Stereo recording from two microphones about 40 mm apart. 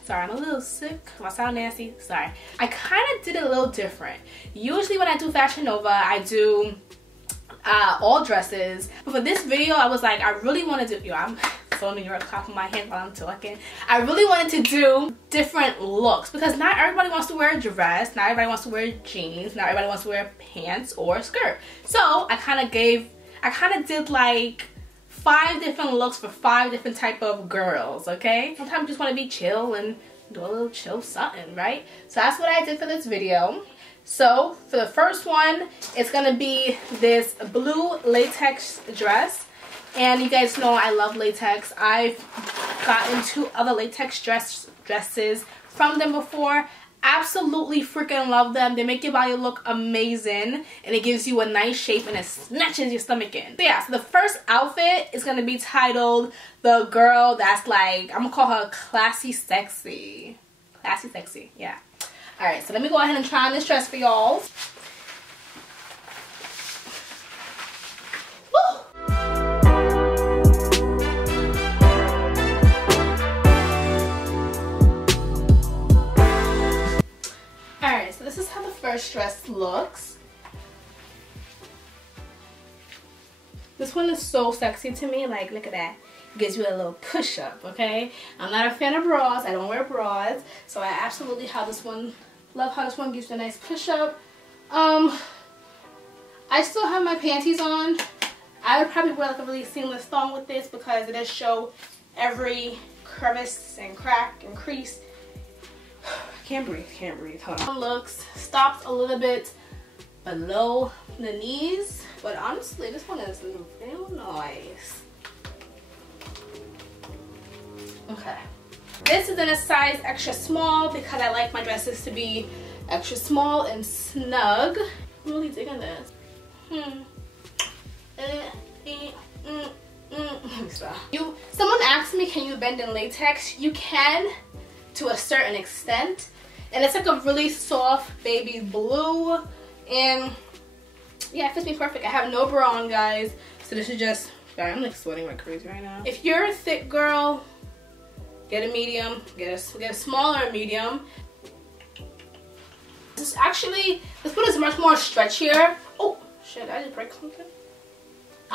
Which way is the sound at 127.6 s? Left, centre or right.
Centre.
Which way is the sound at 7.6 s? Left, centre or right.
Centre.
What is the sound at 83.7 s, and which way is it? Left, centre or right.
Speech, centre.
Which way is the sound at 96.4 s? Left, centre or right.
Centre.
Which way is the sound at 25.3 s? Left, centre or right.
Centre.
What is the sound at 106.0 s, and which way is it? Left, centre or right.
Speech, centre.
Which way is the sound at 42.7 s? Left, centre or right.
Centre.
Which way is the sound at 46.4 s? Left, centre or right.
Centre.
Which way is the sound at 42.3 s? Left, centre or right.
Left.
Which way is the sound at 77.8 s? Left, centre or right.
Centre.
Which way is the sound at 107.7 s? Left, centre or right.
Centre.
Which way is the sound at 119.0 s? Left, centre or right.
Centre.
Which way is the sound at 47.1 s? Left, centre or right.
Centre.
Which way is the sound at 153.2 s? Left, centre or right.
Centre.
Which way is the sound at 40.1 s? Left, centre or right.
Centre.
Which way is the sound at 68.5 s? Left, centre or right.
Centre.